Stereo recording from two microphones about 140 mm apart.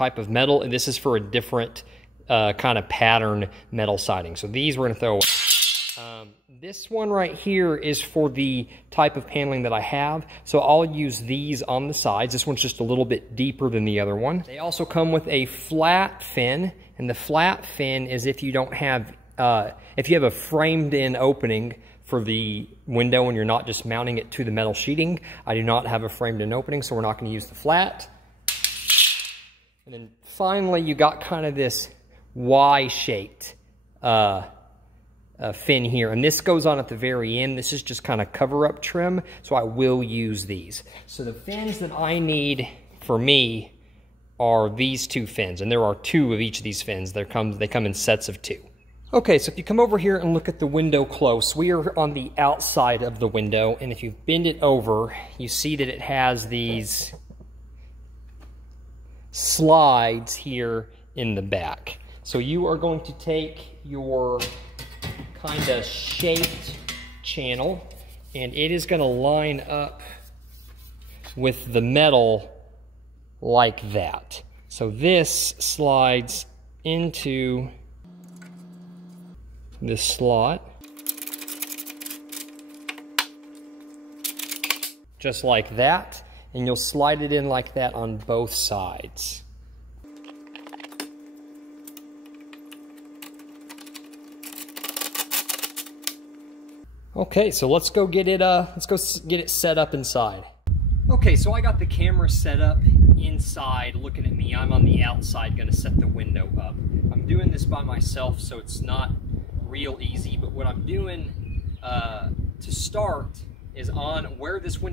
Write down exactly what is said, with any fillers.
type of metal, and this is for a different uh, kind of pattern metal siding. So these we're going to throw away. Um, this one right here is for the type of paneling that I have, so I'll use these on the sides. This one's just a little bit deeper than the other one. They also come with a flat fin, and the flat fin is if you don't have, uh, if you have a framed-in opening for the window and you're not just mounting it to the metal sheeting. I do not have a framed-in opening, so we're not going to use the flat. And then finally, you got kind of this Y-shaped uh, uh, fin here, and this goes on at the very end. This is just kind of cover-up trim, so I will use these. So the fins that I need for me are these two fins, and there are two of each of these fins. There comes, they come in sets of two. Okay, so if you come over here and look at the window close, we are on the outside of the window, and if you bend it over, you see that it has these slides here in the back. So you are going to take your kind of shaped channel, and it is going to line up with the metal like that. So this slides into this slot, just like that, and you'll slide it in like that on both sides. Okay, so let's go get it uh let's go get it set up inside. Okay, so I got the camera set up inside. Looking at me, I'm on the outside going to set the window up. I'm doing this by myself, so it's not real easy, but what I'm doing uh, to start is on where this window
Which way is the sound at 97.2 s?
45° left (ahead or behind).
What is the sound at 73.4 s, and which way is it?
Speech, 30° right (ahead or behind).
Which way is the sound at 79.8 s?
65° right (ahead or behind).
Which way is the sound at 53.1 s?
45° right (ahead or behind).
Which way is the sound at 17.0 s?
5° right (ahead or behind).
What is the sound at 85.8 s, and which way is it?
Speech, 20° right (ahead or behind).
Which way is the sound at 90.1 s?
Centre (ahead or behind).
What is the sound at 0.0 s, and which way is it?
Speech, centre (ahead or behind).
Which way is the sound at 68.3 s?
70° right (ahead or behind).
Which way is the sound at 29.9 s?
25° right (ahead or behind).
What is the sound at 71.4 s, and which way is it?
Speech, 65° right (ahead or behind).